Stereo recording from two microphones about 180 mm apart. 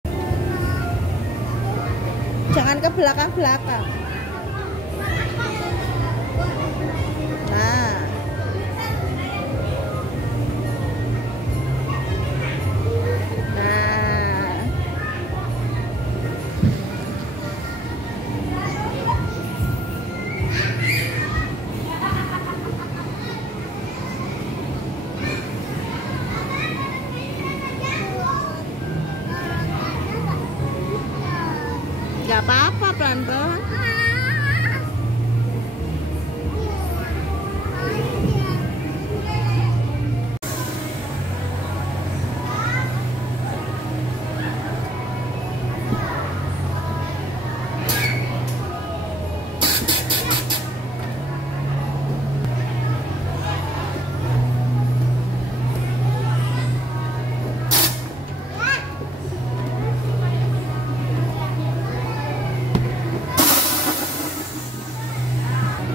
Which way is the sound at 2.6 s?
50° left (ahead or behind).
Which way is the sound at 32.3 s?
45° left (ahead or behind).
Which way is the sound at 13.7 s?
60° left (ahead or behind).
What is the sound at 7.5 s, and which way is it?
Music, 55° left (ahead or behind).